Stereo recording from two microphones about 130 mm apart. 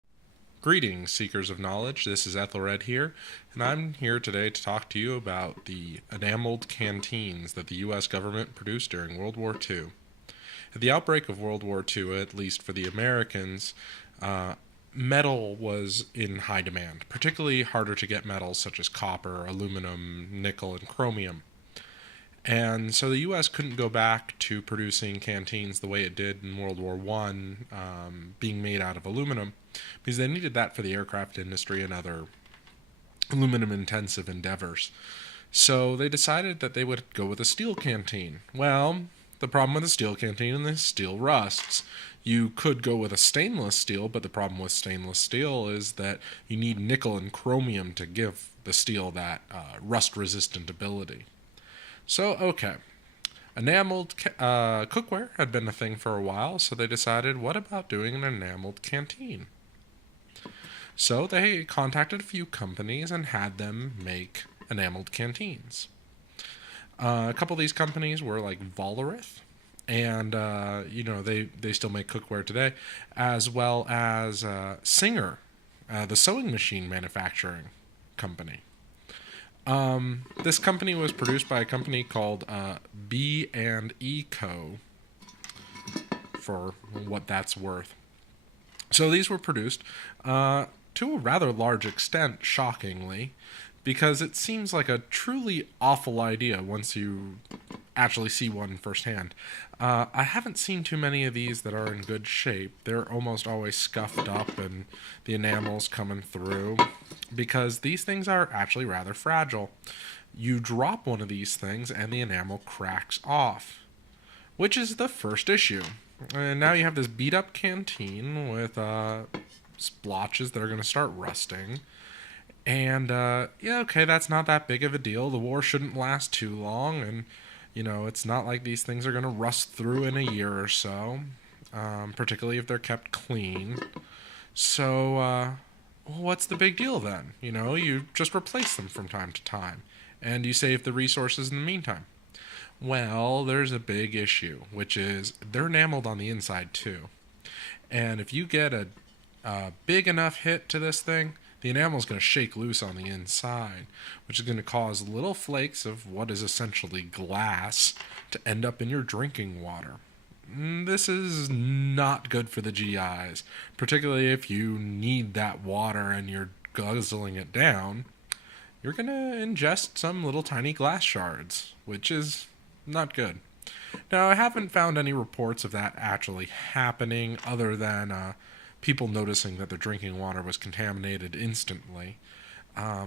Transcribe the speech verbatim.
Greetings, seekers of knowledge. This is Ethelred here, and I'm here today to talk to you about the enameled canteens that the U S government produced during World War Two. At the outbreak of World War Two, at least for the Americans, uh, metal was in high demand, particularly harder to get metals such as copper, aluminum, nickel, and chromium. And so the U S couldn't go back to producing canteens the way it did in World War One, um, being made out of aluminum, because they needed that for the aircraft industry and other aluminum-intensive endeavors. So they decided that they would go with a steel canteen. Well, the problem with a steel canteen is steel rusts. You could go with a stainless steel, but the problem with stainless steel is that you need nickel and chromium to give the steel that uh, rust-resistant ability. So, okay, enameled uh, cookware had been a thing for a while, so they decided, what about doing an enameled canteen? So they contacted a few companies and had them make enameled canteens. Uh, a couple of these companies were like Volarith, and, uh, you know, they, they still make cookware today, as well as uh, Singer, uh, the sewing machine manufacturing company. Um, this company was produced by a company called uh, B and E Co. for what that's worth. So these were produced uh, to a rather large extent, shockingly, because it seems like a truly awful idea once you actually see one firsthand. Uh, I haven't seen too many of these that are in good shape. They're almost always scuffed up and the enamel's coming through, because these things are actually rather fragile. You drop one of these things and the enamel cracks off, which is the first issue. And now you have this beat up canteen with uh, splotches that are going to start rusting. And, uh, yeah, okay, that's not that big of a deal. The war shouldn't last too long, and, you know, it's not like these things are going to rust through in a year or so, um, particularly if they're kept clean. So, uh, well, what's the big deal then? You know, you just replace them from time to time, and you save the resources in the meantime. Well, there's a big issue, which is they're enameled on the inside, too. And if you get a, a big enough hit to this thing, the enamel is going to shake loose on the inside, which is going to cause little flakes of what is essentially glass to end up in your drinking water. This is not good for the G Is, particularly if you need that water and you're guzzling it down. You're going to ingest some little tiny glass shards, which is not good. Now, I haven't found any reports of that actually happening other than uh, people noticing that their drinking water was contaminated instantly. Um,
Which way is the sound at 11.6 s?
30° right (ahead or behind).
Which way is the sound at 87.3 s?
35° right (ahead or behind).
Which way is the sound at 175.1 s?
40° right (ahead or behind).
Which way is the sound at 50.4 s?
20° right (ahead or behind).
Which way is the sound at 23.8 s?
25° right (ahead or behind).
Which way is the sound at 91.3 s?
25° right (ahead or behind).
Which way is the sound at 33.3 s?
25° right (ahead or behind).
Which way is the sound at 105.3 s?
20° right (ahead or behind).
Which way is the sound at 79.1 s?
25° right (ahead or behind).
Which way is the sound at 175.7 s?
30° right (ahead or behind).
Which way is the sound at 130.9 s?
45° right (ahead or behind).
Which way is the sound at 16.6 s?
25° right (ahead or behind).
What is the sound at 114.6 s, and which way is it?
Speech, 20° right (ahead or behind).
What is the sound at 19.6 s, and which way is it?
Speech, 30° right (ahead or behind).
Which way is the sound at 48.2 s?
55° right (ahead or behind).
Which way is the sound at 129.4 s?
20° right (ahead or behind).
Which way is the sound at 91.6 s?
25° right (ahead or behind).